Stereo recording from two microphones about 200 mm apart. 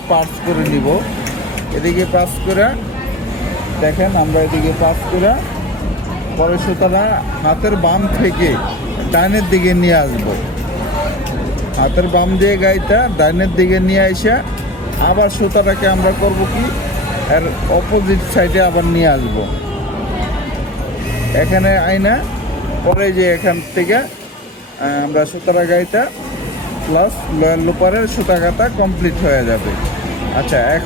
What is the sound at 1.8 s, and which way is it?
Speech, 60° left (ahead or behind).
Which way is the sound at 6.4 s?
50° left (ahead or behind).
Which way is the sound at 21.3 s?
55° left (ahead or behind).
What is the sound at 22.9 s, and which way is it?
Speech, 75° left (ahead or behind).